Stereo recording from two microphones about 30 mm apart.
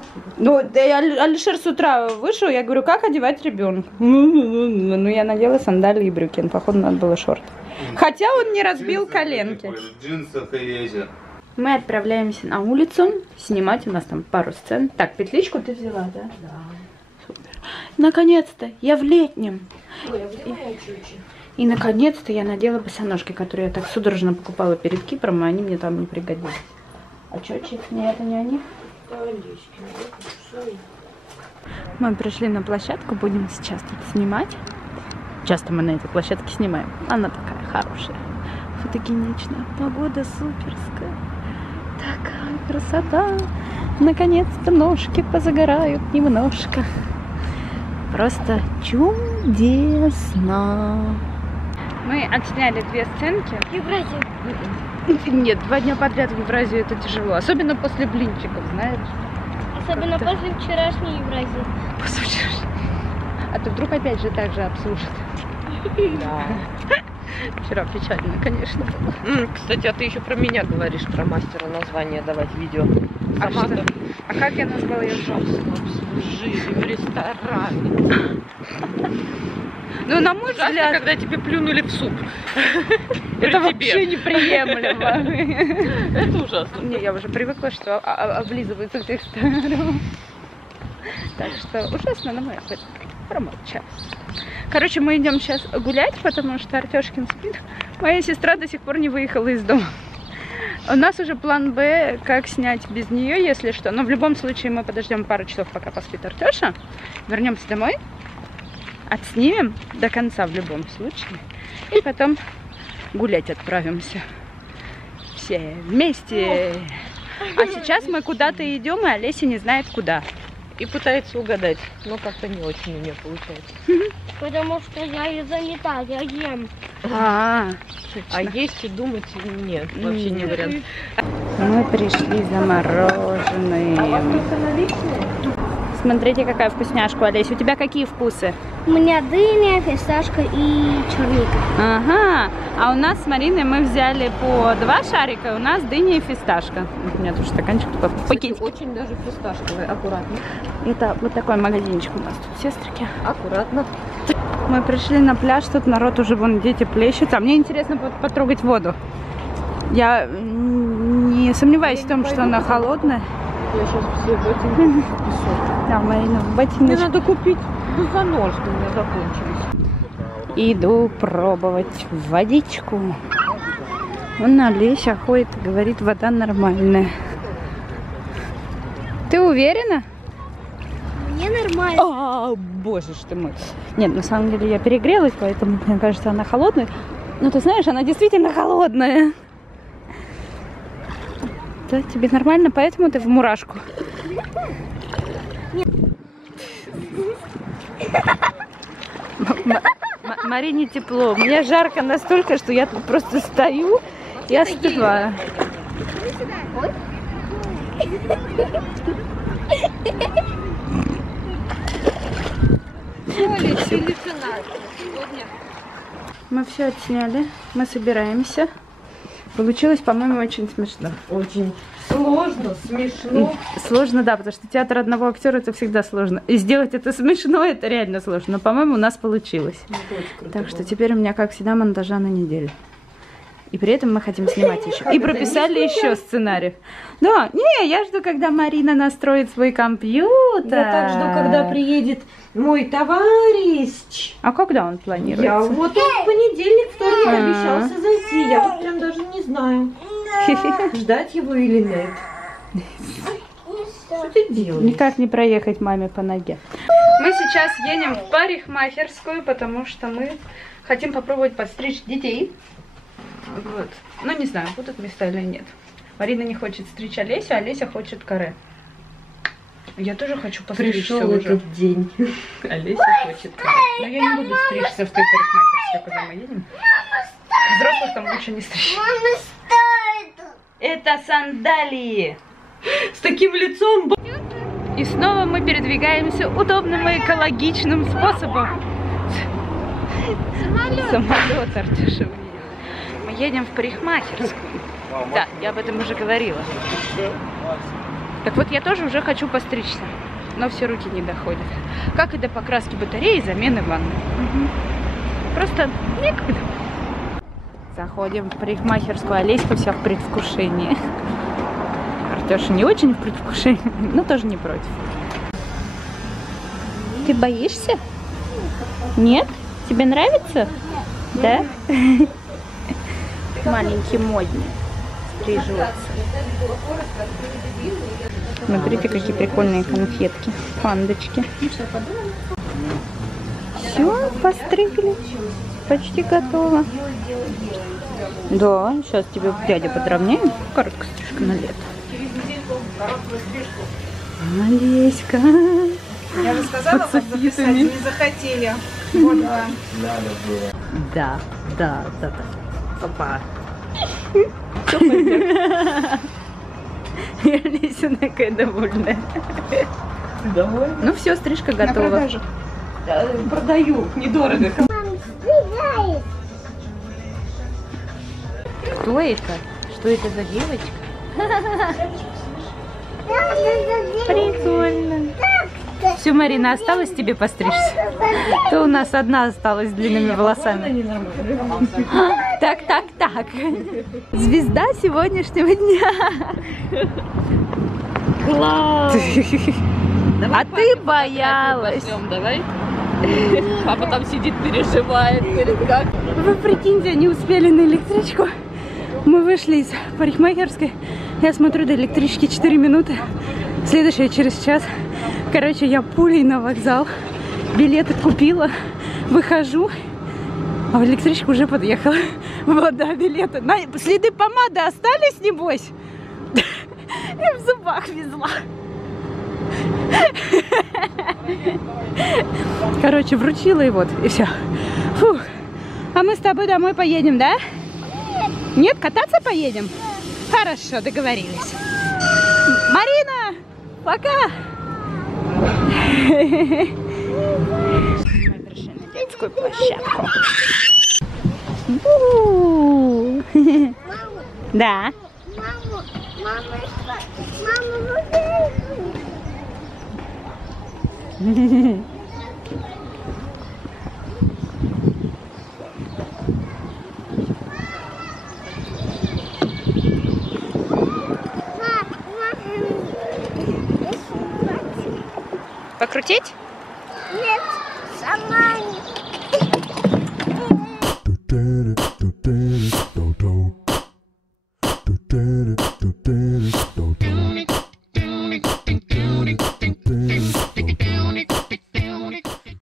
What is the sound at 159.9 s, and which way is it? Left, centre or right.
Speech, centre.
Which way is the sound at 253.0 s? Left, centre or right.
Centre.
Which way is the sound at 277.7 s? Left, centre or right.
Centre.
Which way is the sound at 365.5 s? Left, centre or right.
Centre.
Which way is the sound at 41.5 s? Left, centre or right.
Centre.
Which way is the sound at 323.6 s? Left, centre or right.
Centre.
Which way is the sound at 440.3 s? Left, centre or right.
Left.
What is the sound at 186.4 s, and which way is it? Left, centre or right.
Speech, centre.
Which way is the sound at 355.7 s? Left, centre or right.
Right.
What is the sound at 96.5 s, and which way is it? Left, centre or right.
Speech, centre.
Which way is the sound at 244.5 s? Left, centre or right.
Centre.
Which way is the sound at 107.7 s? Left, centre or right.
Centre.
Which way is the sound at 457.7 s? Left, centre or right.
Right.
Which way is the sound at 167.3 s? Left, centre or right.
Right.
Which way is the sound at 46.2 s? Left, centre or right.
Right.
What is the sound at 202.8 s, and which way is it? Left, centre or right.
Speech, right.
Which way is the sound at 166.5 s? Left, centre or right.
Centre.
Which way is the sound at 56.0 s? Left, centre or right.
Centre.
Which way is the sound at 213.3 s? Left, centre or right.
Right.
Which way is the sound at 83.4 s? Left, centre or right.
Centre.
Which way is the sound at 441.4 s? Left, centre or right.
Centre.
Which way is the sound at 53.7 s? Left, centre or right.
Right.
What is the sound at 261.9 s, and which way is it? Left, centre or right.
Speech, right.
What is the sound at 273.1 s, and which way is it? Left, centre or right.
A child's voice, centre.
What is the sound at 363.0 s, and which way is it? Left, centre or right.
Speech, centre.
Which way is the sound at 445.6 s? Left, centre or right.
Centre.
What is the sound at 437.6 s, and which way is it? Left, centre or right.
Boat, centre.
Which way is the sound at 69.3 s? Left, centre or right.
Right.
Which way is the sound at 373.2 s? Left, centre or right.
Centre.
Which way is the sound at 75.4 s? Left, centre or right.
Right.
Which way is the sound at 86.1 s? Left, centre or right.
Centre.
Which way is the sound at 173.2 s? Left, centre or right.
Right.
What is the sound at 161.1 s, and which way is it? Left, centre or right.
Speech, centre.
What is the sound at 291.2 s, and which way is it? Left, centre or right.
Speech, right.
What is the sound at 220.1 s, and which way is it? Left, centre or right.
Speech, centre.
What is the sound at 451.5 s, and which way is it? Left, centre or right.
Speech, centre.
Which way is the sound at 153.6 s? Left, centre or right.
Left.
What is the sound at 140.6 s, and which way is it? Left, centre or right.
Speech, centre.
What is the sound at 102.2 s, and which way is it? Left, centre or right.
Speech, left.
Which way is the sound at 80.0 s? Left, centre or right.
Centre.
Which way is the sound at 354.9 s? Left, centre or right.
Centre.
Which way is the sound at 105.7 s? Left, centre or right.
Centre.